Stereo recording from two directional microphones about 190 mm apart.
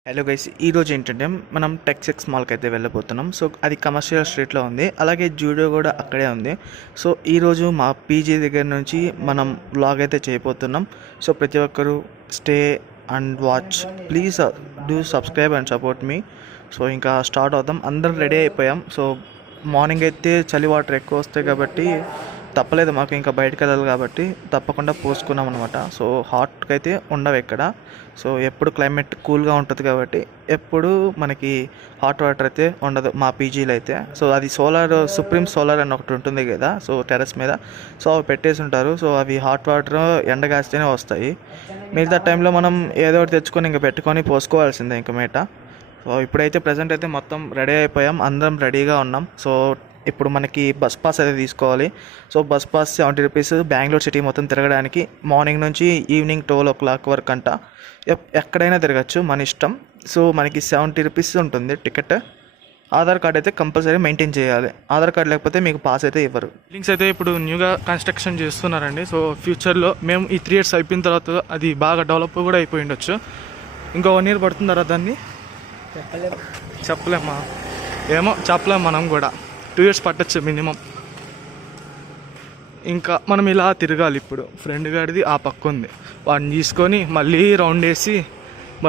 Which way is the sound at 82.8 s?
Centre (ahead or behind).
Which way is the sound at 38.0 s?
25° right (ahead or behind).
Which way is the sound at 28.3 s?
30° right (ahead or behind).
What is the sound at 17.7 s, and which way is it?
A man's voice, 25° right (ahead or behind).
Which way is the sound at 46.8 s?
Centre (ahead or behind).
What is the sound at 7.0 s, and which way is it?
A man's voice, 50° right (ahead or behind).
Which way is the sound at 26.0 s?
40° right (ahead or behind).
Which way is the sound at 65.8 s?
35° right (ahead or behind).